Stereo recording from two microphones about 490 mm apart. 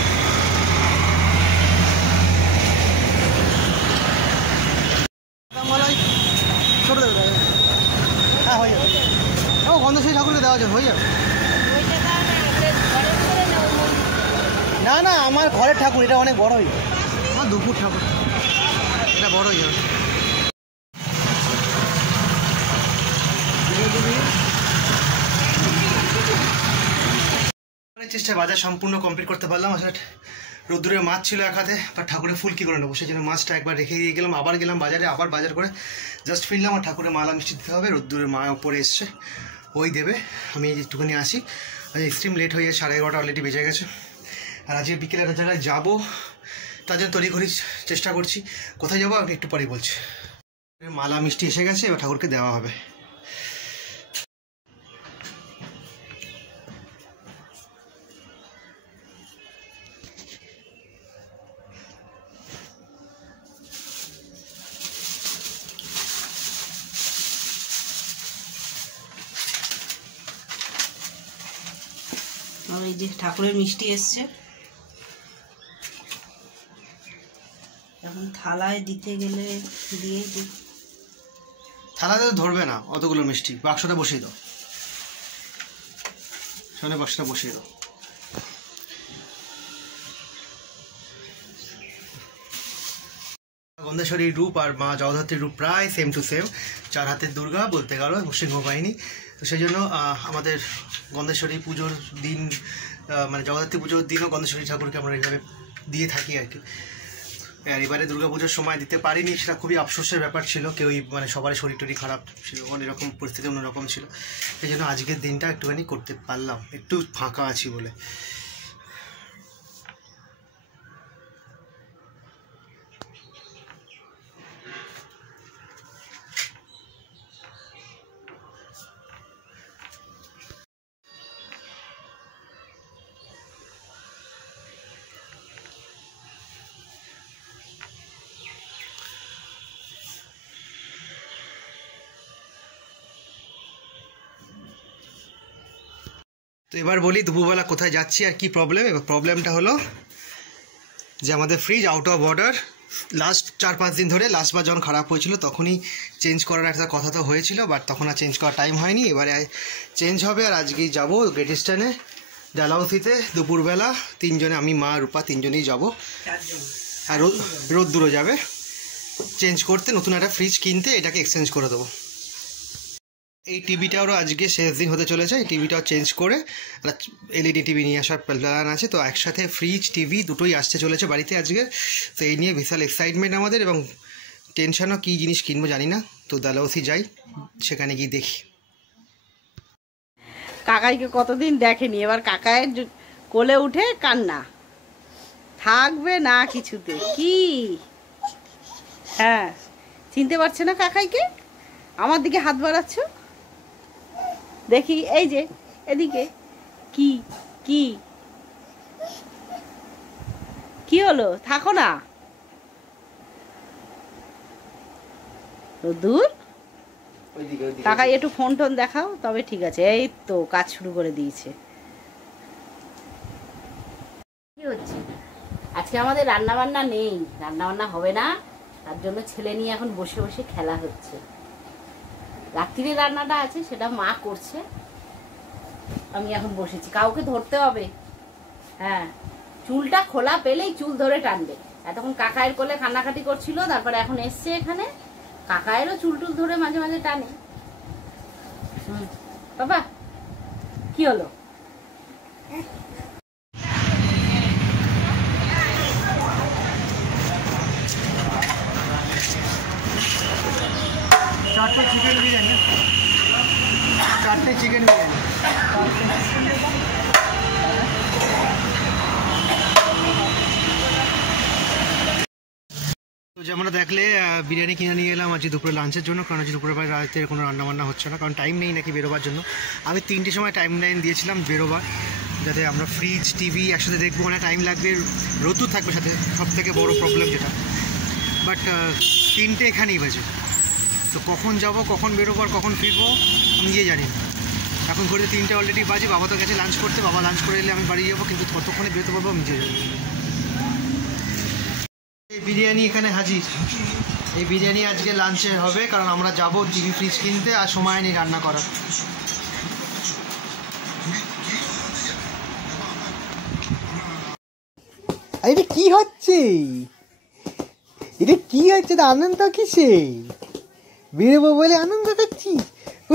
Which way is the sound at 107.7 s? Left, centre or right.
Left.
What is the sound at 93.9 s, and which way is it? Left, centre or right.
Speech, left.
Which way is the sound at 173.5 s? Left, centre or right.
Left.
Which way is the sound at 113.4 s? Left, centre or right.
Left.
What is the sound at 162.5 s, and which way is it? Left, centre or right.
Speech, left.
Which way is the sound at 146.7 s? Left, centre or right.
Left.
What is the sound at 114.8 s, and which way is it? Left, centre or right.
Speech, left.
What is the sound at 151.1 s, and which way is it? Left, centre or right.
Speech, left.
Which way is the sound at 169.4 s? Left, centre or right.
Left.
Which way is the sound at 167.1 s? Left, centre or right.
Left.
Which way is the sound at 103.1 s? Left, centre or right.
Left.